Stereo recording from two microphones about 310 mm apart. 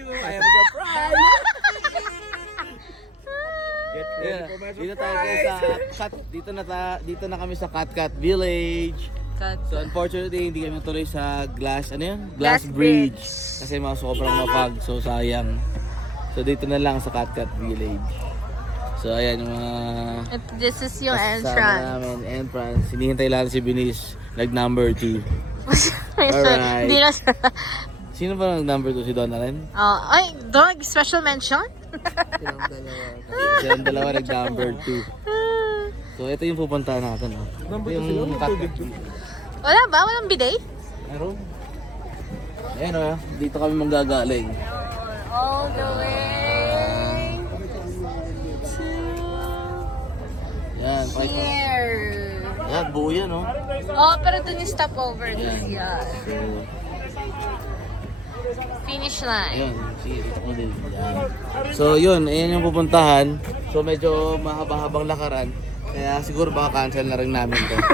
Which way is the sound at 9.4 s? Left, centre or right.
Centre.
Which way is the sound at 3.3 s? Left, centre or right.
Centre.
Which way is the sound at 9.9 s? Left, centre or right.
Centre.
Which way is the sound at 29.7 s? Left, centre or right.
Centre.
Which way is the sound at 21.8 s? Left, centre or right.
Centre.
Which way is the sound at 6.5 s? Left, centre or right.
Centre.